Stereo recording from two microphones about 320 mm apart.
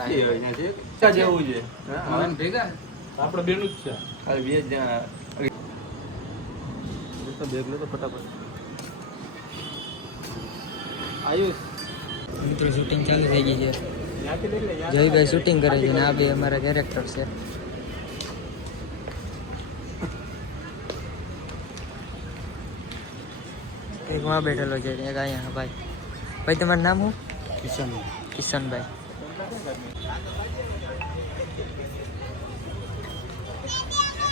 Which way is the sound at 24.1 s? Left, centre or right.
Centre.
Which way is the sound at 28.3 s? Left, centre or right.
Centre.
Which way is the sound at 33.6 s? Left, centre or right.
Left.